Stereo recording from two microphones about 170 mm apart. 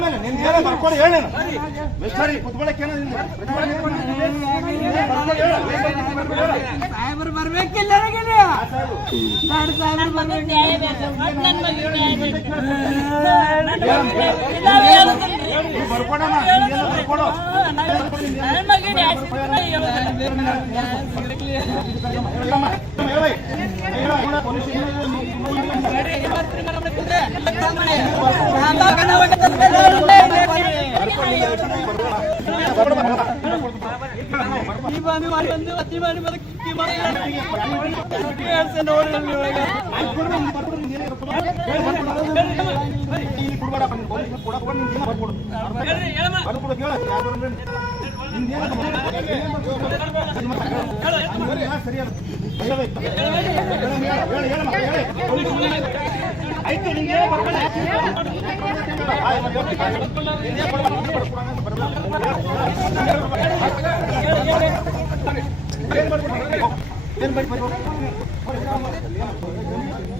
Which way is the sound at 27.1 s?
Centre (ahead or behind).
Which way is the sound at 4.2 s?
10° left (ahead or behind).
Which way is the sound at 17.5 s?
15° right (ahead or behind).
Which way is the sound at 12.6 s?
Centre (ahead or behind).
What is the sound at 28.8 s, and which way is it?
Speech, 5° left (ahead or behind).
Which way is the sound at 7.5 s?
10° left (ahead or behind).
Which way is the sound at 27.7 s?
20° right (ahead or behind).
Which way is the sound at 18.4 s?
10° right (ahead or behind).